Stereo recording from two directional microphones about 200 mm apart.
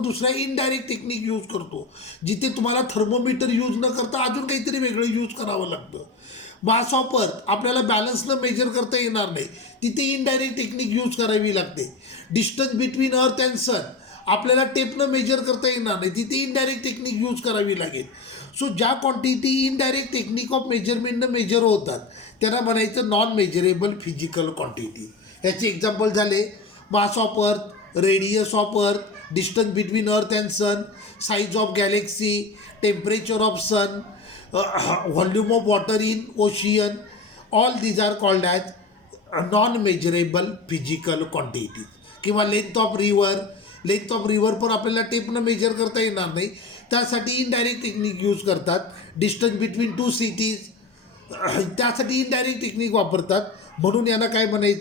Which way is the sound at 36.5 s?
30° left (ahead or behind).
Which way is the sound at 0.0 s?
30° left (ahead or behind).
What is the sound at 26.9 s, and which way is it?
A man's voice, 30° left (ahead or behind).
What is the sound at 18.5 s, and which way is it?
Speech, 30° left (ahead or behind).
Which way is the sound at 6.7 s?
30° left (ahead or behind).